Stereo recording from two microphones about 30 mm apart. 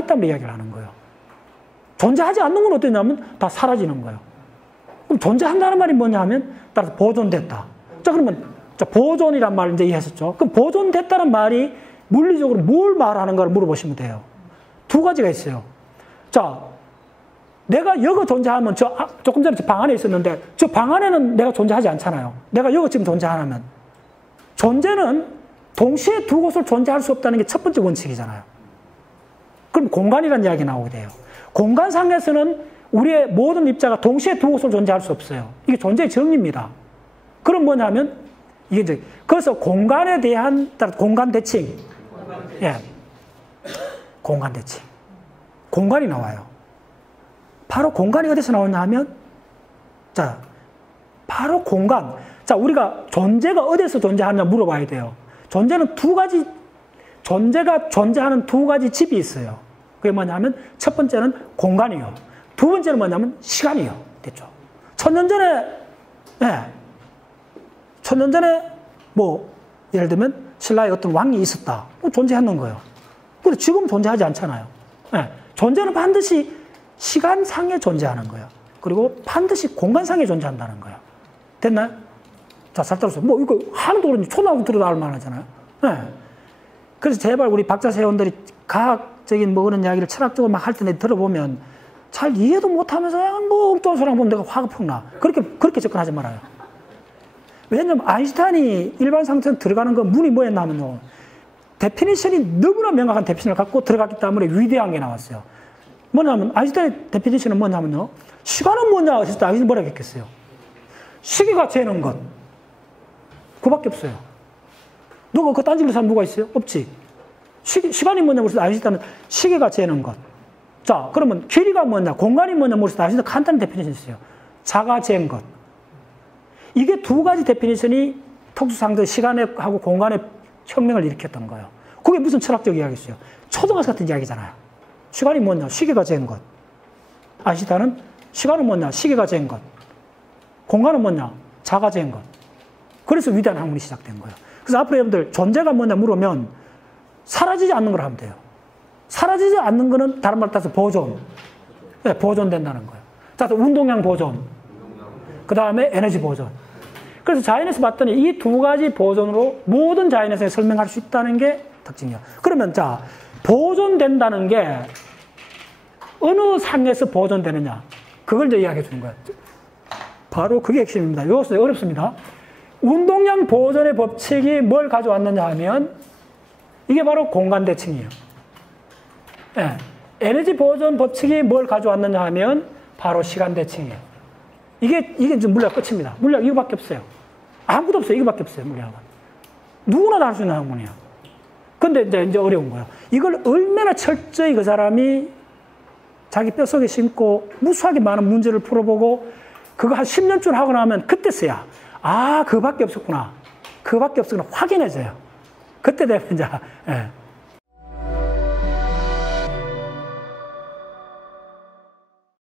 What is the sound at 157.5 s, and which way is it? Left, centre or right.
A woman's voice, left.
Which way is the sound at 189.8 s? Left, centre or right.
Left.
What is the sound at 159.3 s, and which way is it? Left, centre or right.
Speech, centre.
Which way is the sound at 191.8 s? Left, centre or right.
Left.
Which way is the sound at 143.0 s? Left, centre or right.
Centre.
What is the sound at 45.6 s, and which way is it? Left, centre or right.
Speech, centre.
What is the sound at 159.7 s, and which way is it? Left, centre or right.
A woman's voice, left.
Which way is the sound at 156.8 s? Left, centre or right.
Centre.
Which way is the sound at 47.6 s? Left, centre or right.
Centre.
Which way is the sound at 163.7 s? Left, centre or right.
Left.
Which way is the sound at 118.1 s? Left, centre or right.
Left.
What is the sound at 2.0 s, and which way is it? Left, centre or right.
A man's voice, centre.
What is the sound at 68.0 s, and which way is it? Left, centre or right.
A woman's voice, centre.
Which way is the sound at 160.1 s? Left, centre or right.
Left.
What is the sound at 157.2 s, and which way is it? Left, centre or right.
Speech, left.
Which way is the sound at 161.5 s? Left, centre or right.
Centre.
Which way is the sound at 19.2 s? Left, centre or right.
Left.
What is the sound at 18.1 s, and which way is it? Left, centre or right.
A man's voice, centre.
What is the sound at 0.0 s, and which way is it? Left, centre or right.
A woman's voice, centre.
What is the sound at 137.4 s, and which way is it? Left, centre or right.
Speech, left.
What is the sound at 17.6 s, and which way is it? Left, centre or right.
A man's voice, left.